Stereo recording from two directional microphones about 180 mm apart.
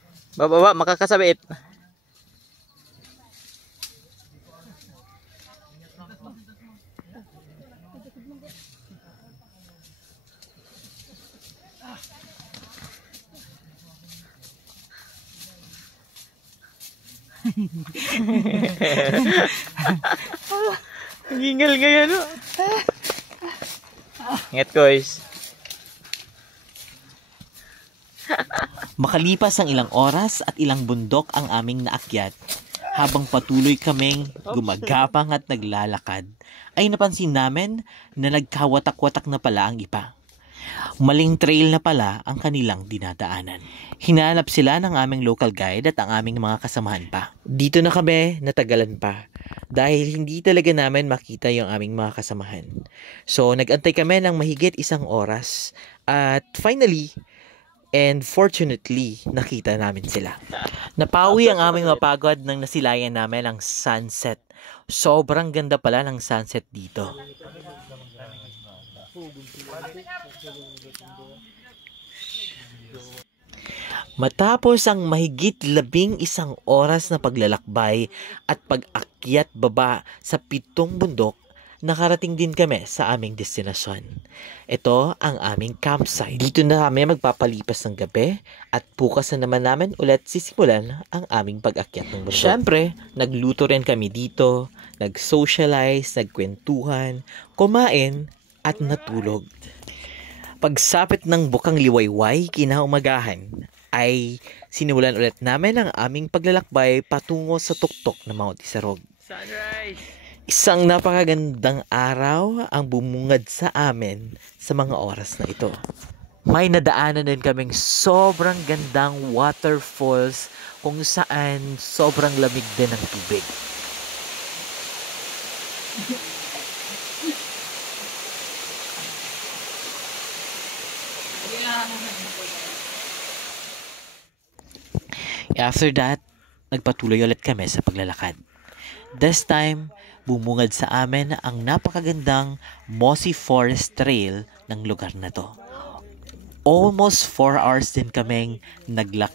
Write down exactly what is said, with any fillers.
Baba, makakasabit. Ngingal ngayon, no? Ingat, guys. Makalipas ang ilang oras at ilang bundok ang aming naakyat, habang patuloy kaming gumagapang at naglalakad, ay napansin namin na nagkawatak-watak na pala ang iba. Maling trail na pala ang kanilang dinadaanan. Hinanap sila ng aming local guide at ang aming mga kasamahan pa. Dito na kami natagalan pa dahil hindi talaga namin makita yung aming mga kasamahan. So nagantay kami ng mahigit isang oras at finally and fortunately nakita namin sila. Napawi ang aming mapagod nang nasilayan namin ang sunset. Sobrang ganda pala ng sunset dito. Matapos ang mahigit labing isang oras na paglalakbay at pag-akyat baba sa pitong bundok, nakarating din kami sa aming destinasyon. Ito ang aming campsite. Dito na kami magpapalipas ng gabi at bukas na naman namin ulit sisimulan ang aming pag-akyat ng bundok. Siyempre, nagluto rin kami dito, nag-socialize, nagkwentuhan, kumain at natulog. Pagsapit ng bukang liwayway kinaumagahan, ay sinimulan ulit namin ang aming paglalakbay patungo sa tuktok ng Mount Isarog. Sunrise! Isang napakagandang araw ang bumungad sa amin sa mga oras na ito. May nadaanan din kaming sobrang gandang waterfalls kung saan sobrang lamig din ang tubig. After that, nagpatuloy ulit kami sa paglalakad. This time, bumungad sa amin ang napakagandang mossy forest trail ng lugar na to. Almost four hours din kaming naglakad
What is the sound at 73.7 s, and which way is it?
Whispering, 40° right (ahead or behind).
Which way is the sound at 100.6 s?
40° right (ahead or behind).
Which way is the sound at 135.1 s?
50° right (ahead or behind).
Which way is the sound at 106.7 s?
55° right (ahead or behind).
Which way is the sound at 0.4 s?
Centre (ahead or behind).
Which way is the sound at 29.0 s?
40° right (ahead or behind).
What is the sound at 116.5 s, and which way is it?
Speech, 60° right (ahead or behind).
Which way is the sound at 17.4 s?
Centre (ahead or behind).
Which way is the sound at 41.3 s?
45° right (ahead or behind).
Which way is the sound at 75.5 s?
45° right (ahead or behind).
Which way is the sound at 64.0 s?
45° right (ahead or behind).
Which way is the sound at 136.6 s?
45° right (ahead or behind).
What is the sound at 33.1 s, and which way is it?
Speech, 30° right (ahead or behind).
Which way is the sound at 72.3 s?
5° left (ahead or behind).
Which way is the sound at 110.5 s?
40° right (ahead or behind).